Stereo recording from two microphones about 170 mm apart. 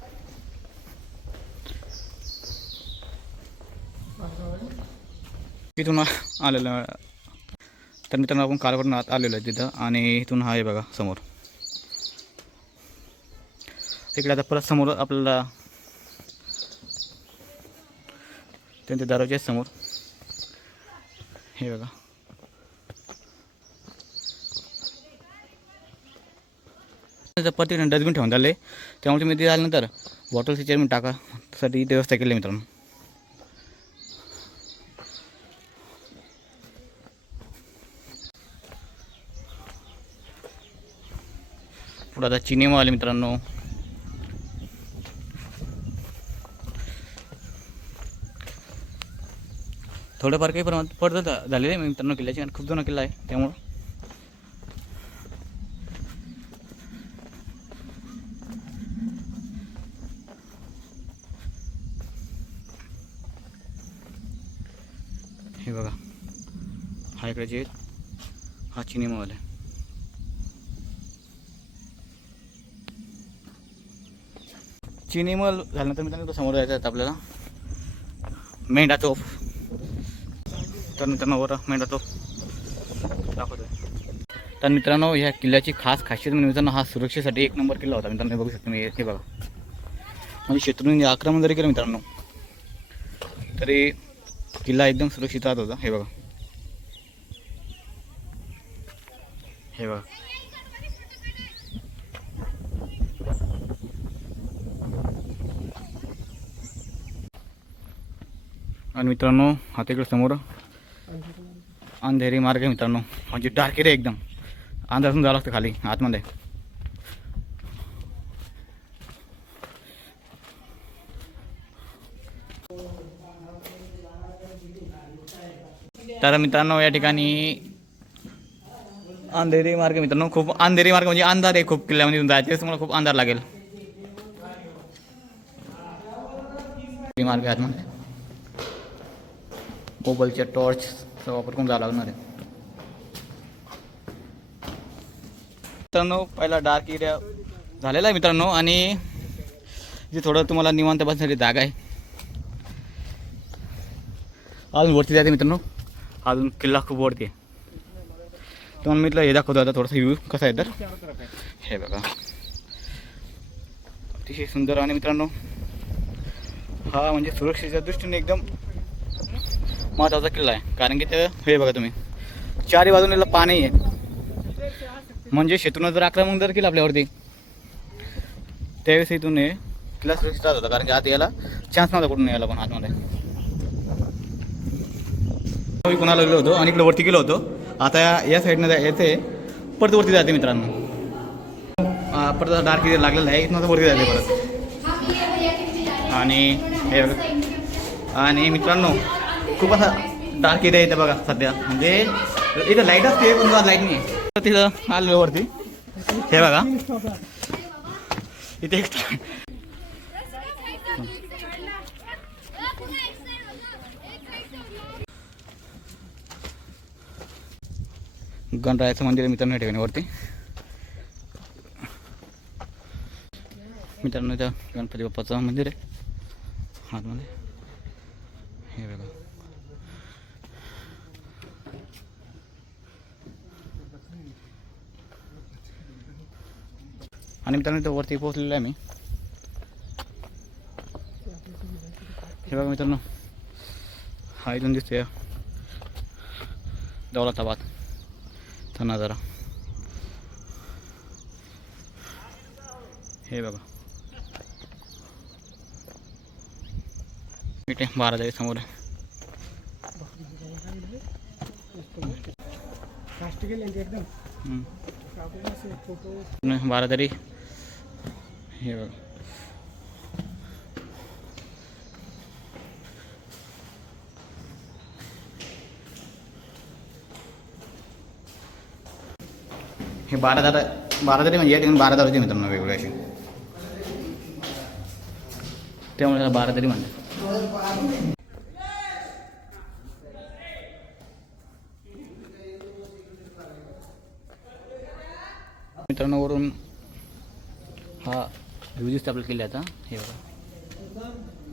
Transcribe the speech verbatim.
इथून आलेलं तर मित्रांनो आपण कालवरून आत आलेलो आहे तिथं आणि इथून हा आहे बघा समोर. इकडे आता परत समोर आपल्याला त्यांच्या दरवाजे समोर हे बघा प्रत्येक डस्टबिन ठेवून झाले. त्यामुळे मी तिथे आल्यानंतर बॉटल सिचरमेंट टाकासाठी इथे व्यवस्था केली मित्रांनो. पुढे आता चिनेमा आले मित्रांनो. थोडंफार काही प्रमाणात पडत झालेलं आहे मित्रांनो किल्ल्याची, आणि खूप जुना किल्ला आहे त्यामुळं. हे बघा हा इकडे हा चिनेमावाला आहे. चिनेमल झाल्यानंतर मित्रांनो समोर जायचं आहे आपल्याला मेंढा तोफ. तर मित्रांनो वर मेंढा तोफ दाखवतो. तर मित्रांनो ह्या किल्ल्याची खास खासियत म्हणजे मित्रांनो हा सुरक्षेसाठी एक नंबर किल्ला होता मित्रांनो. बघू शकतो मी हे बघा, म्हणजे शत्रूंनी आक्रमण जरी केलं मित्रांनो तरी किल्ला एकदम सुरक्षित राहत होता. हे बघा हे बघा आणि मित्रांनो आता इकडे समोर अंधेरी मार्ग आहे मित्रांनो, म्हणजे डार्क एरिया एकदम अंधारातून जावं लागतं खाली आतमध्ये. तर मित्रांनो या ठिकाणी अंधेरी मार्ग मित्रांनो, खूप अंधेरी मार्ग म्हणजे अंधार आहे खूप किल्ल्यामध्ये जायचं तुम्हाला खूप अंधार लागेल. मार्ग आतमध्ये मोबाईलच्या टॉर्चचा वापर करून जावं लागणार आहे मित्रांनो. पहिला डार्क एरिया झालेला आहे मित्रांनो, आणि जे थोडं तुम्हाला निवांत बसण्यासाठी जागा आहे. अजून वरती जायचं मित्रांनो, अजून किल्ला खूप वरती आहे. तुम्हाला मी हे दाखवतो आता थोडासा व्ह्यू कसा आहे. तर हे बघा अतिशय सुंदर. आणि मित्रांनो हा म्हणजे सुरक्षेच्या दृष्टीने एकदम महत्त्वाचा किल्ला आहे. कारण की ते हे बघा तुम्ही चारी बाजूला पाणी आहे. म्हणजे शत्रूनं जर आक्रमण जर केलं आपल्यावरती त्यावेळेस इथून हे किल्ला सुरक्षित राहत होता. कारण की आत यायला चान्स नव्हता कुठून यायला पण आतमध्ये. मी कोणाला गेलो होतो आणि इकडे वरती गेलो होतो. आता या साईडनं येते परत वरती जाते मित्रांनो. परत डार्क इथे लागलेला आहे. इथनं वरती जाते परत. आणि हे बघा आणि मित्रांनो खूप असा डार्क एरिया येते बघा सध्या. म्हणजे इथं लाईट असते पण लाईट नाही. तिथं आलेलो वरती हे बघा इथे गणरायाचं मंदिर मित्रांनो ठिकाणी वरती. मित्रांनो इथं गणपती बाप्पाचं मंदिर आहे आतमध्ये. हे बघा आणि मित्रांनो इथं वरती पोहोचलेलो आहे मी. हे बघा मित्रांनो हा इथून दिसतोय दौलताबाद चा नजारा. हे बघा इथे बाराजारी समोर आहे. बाराजारी हे बघा हे बारादार बारादारी म्हणजे या ठिकाणी बारादार होते मित्रांनो वेगवेगळे असे. त्यामुळे त्याला बारादारी म्हणतात. मित्रांनो वरून हा व्ह्यू दिसतो आपल्या किल्ल्याचा. हे बघा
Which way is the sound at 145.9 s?
Centre (ahead or behind).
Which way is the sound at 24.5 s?
10° right (ahead or behind).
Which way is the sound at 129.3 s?
20° right (ahead or behind).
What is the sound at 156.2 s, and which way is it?
Speech, 5° left (ahead or behind).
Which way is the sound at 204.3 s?
Centre (ahead or behind).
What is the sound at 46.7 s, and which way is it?
Horse, 10° left (ahead or behind).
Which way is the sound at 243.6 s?
15° left (ahead or behind).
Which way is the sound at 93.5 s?
5° left (ahead or behind).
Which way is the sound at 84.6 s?
Centre (ahead or behind).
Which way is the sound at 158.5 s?
Centre (ahead or behind).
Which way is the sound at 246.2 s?
10° left (ahead or behind).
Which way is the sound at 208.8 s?
Centre (ahead or behind).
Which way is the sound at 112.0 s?
5° left (ahead or behind).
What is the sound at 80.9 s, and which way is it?
Speech, 20° left (ahead or behind).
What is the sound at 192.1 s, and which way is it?
A man's voice, centre (ahead or behind).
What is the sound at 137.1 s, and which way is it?
A man's voice, 10° left (ahead or behind).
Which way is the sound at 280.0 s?
10° left (ahead or behind).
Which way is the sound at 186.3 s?
30° left (ahead or behind).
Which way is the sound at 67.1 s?
5° right (ahead or behind).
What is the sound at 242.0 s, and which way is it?
Clip-clop, 5° left (ahead or behind).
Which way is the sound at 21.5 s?
Centre (ahead or behind).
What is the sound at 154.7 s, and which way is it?
A man's voice, 35° left (ahead or behind).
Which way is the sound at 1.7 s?
5° left (ahead or behind).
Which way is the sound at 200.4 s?
10° left (ahead or behind).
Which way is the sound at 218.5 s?
Centre (ahead or behind).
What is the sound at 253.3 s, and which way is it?
Speech, 5° left (ahead or behind).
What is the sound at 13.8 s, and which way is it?
Speech, 15° left (ahead or behind).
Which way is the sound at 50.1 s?
10° right (ahead or behind).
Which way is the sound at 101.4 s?
55° left (ahead or behind).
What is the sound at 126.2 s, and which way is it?
A man's voice, 5° left (ahead or behind).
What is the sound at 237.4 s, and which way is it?
Speech, 15° left (ahead or behind).